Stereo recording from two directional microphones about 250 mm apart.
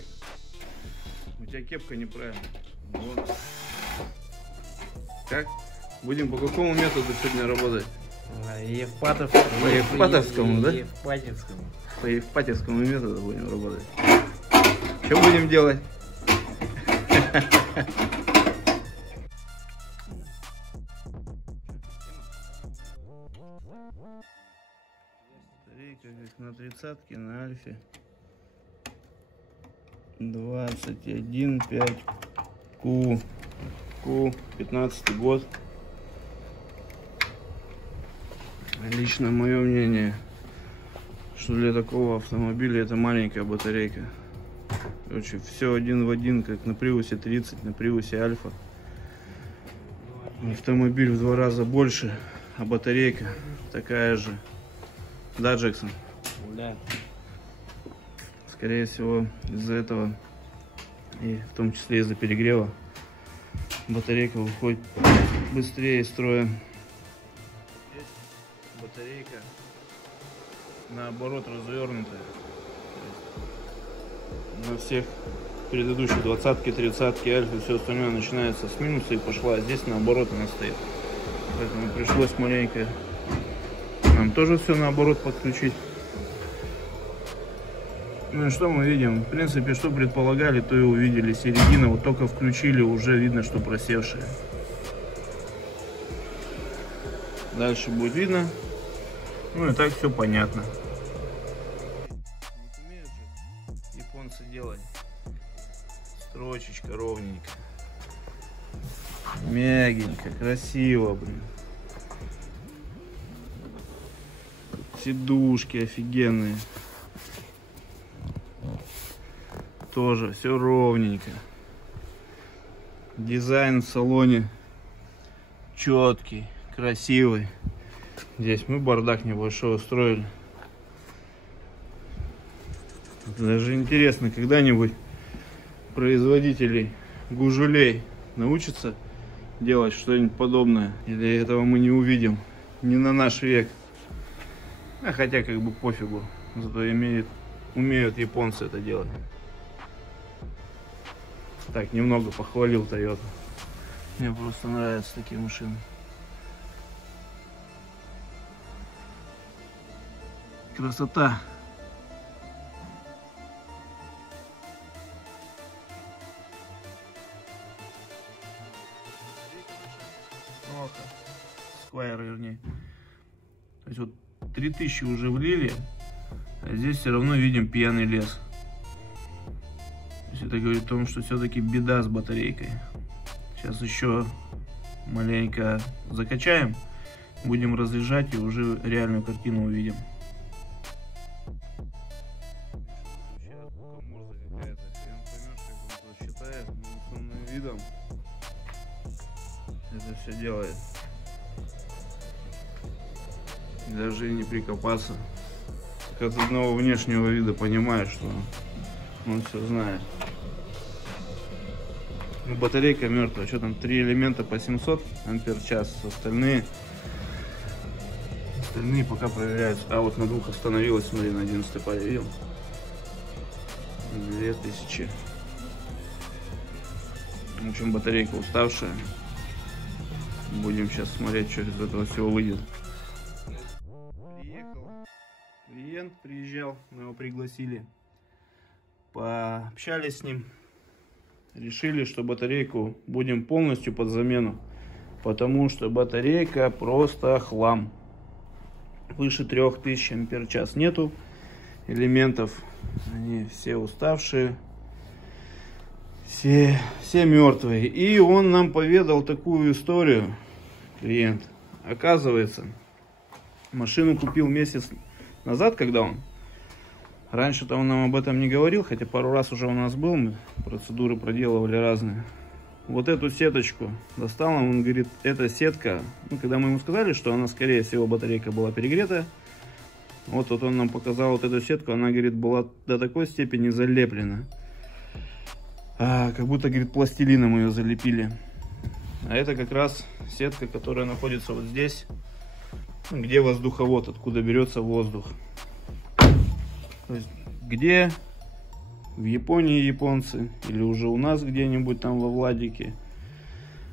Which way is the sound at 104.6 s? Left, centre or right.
Centre.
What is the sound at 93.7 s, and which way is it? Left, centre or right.
Speech, centre.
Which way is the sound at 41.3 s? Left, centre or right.
Centre.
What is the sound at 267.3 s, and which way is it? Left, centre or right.
Speech, centre.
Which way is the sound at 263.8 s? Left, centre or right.
Centre.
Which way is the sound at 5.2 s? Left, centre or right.
Centre.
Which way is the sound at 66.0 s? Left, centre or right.
Centre.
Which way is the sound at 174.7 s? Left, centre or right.
Centre.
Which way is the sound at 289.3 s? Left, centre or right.
Centre.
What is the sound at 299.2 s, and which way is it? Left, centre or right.
Speech, centre.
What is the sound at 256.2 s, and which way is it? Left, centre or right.
Speech, centre.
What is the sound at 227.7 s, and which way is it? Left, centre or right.
Speech, centre.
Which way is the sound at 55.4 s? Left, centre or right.
Centre.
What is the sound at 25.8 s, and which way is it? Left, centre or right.
Speech, centre.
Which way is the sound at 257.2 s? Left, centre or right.
Centre.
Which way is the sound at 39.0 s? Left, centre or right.
Centre.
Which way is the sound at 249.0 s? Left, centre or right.
Centre.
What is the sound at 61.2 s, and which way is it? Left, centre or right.
Speech, centre.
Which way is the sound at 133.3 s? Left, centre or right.
Centre.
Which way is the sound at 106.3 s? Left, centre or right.
Centre.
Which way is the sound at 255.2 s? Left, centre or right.
Centre.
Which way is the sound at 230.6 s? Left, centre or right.
Centre.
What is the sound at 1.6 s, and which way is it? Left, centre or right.
Speech, centre.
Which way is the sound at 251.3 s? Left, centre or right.
Centre.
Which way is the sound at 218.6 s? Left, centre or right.
Centre.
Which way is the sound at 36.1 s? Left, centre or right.
Left.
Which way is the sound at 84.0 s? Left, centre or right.
Centre.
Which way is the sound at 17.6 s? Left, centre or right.
Centre.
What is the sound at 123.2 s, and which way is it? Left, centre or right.
A man's voice, centre.